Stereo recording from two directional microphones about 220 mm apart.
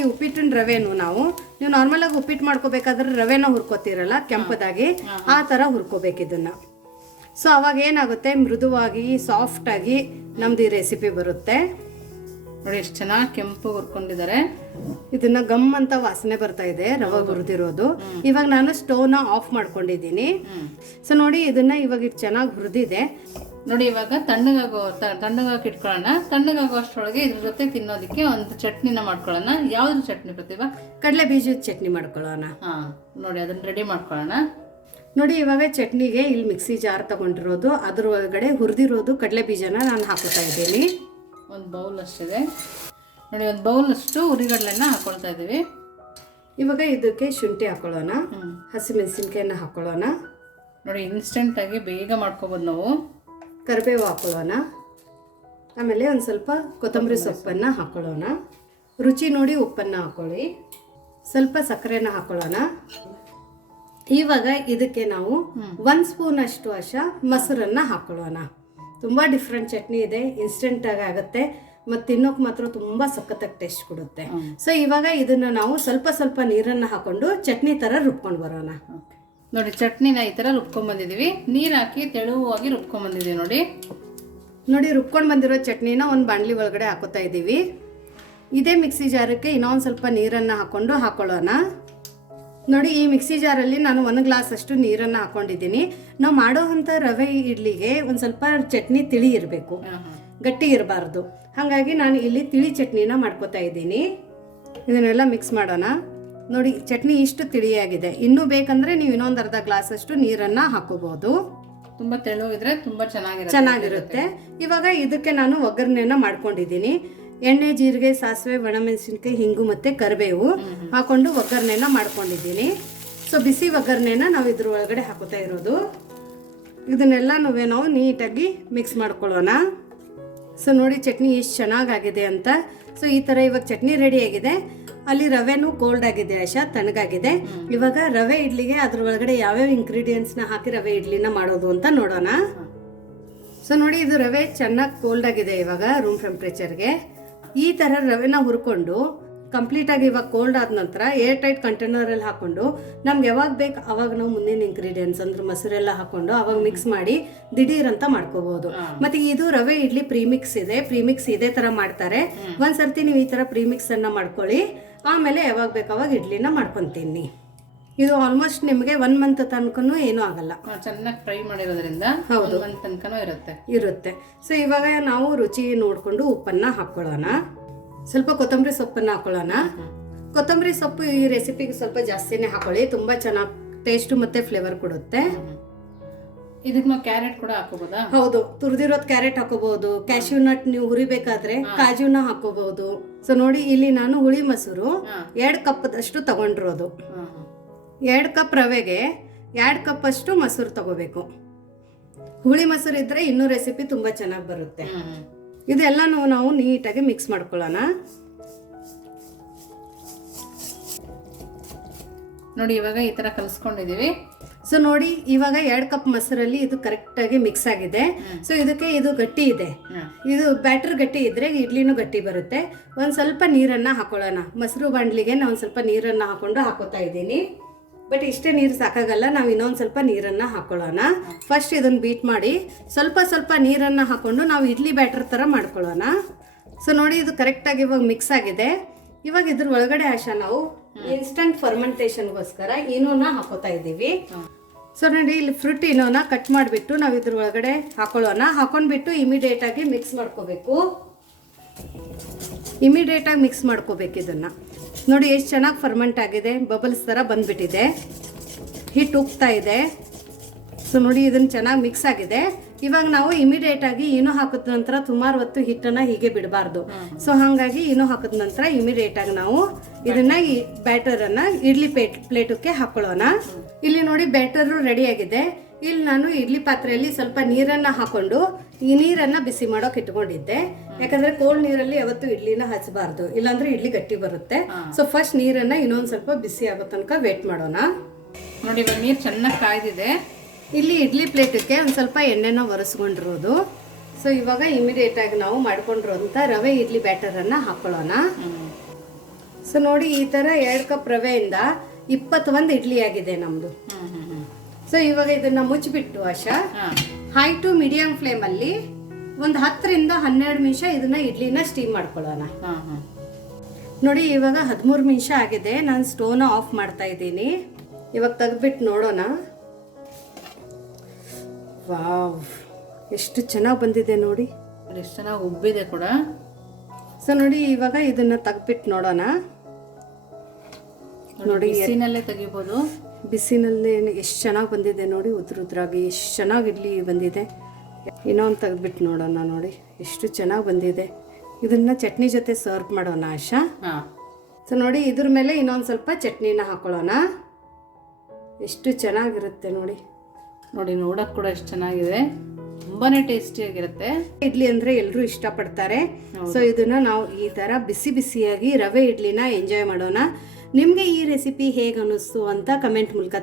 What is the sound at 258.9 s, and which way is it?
A woman's voice, 50° right (ahead or behind).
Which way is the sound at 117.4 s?
50° right (ahead or behind).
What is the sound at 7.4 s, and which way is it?
A woman's voice, 45° right (ahead or behind).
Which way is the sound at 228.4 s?
50° right (ahead or behind).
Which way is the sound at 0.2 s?
50° right (ahead or behind).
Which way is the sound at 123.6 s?
55° right (ahead or behind).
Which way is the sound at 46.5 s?
55° right (ahead or behind).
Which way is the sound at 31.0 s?
55° right (ahead or behind).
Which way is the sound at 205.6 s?
50° right (ahead or behind).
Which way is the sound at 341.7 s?
50° right (ahead or behind).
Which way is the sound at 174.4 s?
50° right (ahead or behind).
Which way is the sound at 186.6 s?
30° right (ahead or behind).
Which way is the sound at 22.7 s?
45° right (ahead or behind).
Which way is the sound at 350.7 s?
30° right (ahead or behind).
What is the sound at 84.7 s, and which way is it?
Speech, 50° right (ahead or behind).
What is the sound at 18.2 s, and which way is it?
A woman's voice, 50° right (ahead or behind).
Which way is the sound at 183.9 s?
55° right (ahead or behind).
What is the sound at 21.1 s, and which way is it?
A woman's voice, 45° right (ahead or behind).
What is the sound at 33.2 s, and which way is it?
A woman's voice, 25° right (ahead or behind).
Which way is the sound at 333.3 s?
50° right (ahead or behind).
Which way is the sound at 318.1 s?
50° right (ahead or behind).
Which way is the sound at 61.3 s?
50° right (ahead or behind).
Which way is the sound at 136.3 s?
50° right (ahead or behind).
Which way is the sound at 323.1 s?
50° right (ahead or behind).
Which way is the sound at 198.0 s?
50° right (ahead or behind).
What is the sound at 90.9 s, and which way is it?
A woman's voice, 55° right (ahead or behind).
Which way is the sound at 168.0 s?
50° right (ahead or behind).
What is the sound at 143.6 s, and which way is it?
A woman's voice, 50° right (ahead or behind).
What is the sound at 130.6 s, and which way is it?
A woman's voice, 50° right (ahead or behind).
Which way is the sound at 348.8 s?
50° right (ahead or behind).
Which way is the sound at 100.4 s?
50° right (ahead or behind).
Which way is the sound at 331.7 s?
20° right (ahead or behind).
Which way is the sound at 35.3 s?
50° right (ahead or behind).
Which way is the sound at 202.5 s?
50° right (ahead or behind).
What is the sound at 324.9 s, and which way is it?
A woman's voice, 35° right (ahead or behind).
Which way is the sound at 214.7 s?
50° right (ahead or behind).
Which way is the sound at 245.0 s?
50° right (ahead or behind).